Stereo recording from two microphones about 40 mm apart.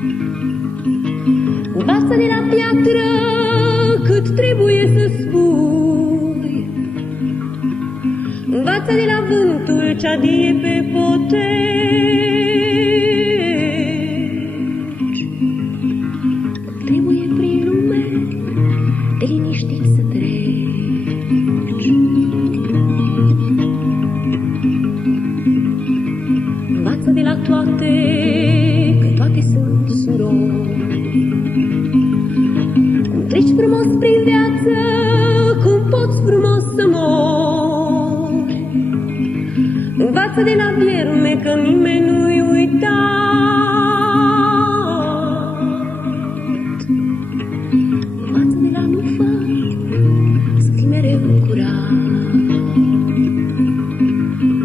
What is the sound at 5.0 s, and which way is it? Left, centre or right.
Music, left.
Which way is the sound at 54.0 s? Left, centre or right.
Left.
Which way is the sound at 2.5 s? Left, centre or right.
Left.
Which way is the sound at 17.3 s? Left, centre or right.
Left.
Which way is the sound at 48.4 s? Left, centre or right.
Left.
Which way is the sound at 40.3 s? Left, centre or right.
Left.